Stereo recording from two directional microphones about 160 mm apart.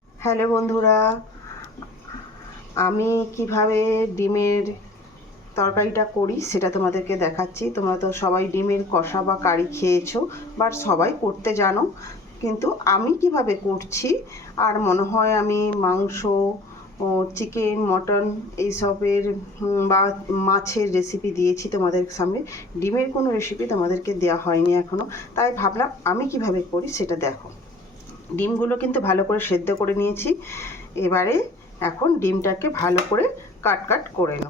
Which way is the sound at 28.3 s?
10° left (ahead or behind).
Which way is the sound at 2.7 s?
20° left (ahead or behind).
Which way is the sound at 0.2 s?
15° left (ahead or behind).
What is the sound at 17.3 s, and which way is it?
Speech, 15° left (ahead or behind).